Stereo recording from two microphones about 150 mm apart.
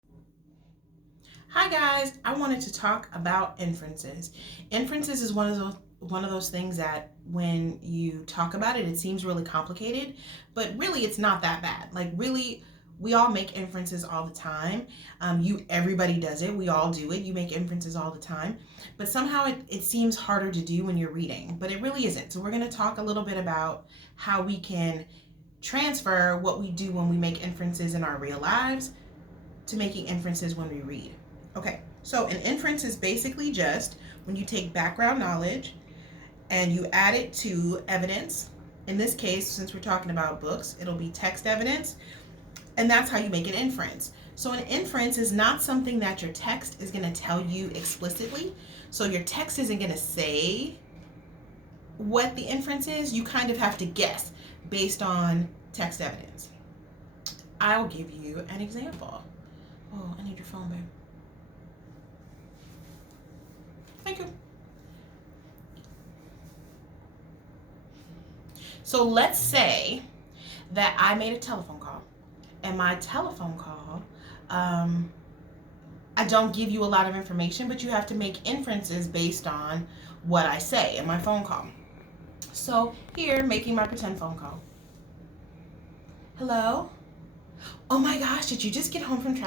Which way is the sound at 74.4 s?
35° right (ahead or behind).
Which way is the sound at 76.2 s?
40° right (ahead or behind).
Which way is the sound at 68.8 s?
45° right (ahead or behind).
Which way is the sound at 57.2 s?
40° right (ahead or behind).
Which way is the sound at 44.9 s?
40° right (ahead or behind).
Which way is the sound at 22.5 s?
35° right (ahead or behind).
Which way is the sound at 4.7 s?
40° right (ahead or behind).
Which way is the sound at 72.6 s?
40° right (ahead or behind).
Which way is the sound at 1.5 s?
40° right (ahead or behind).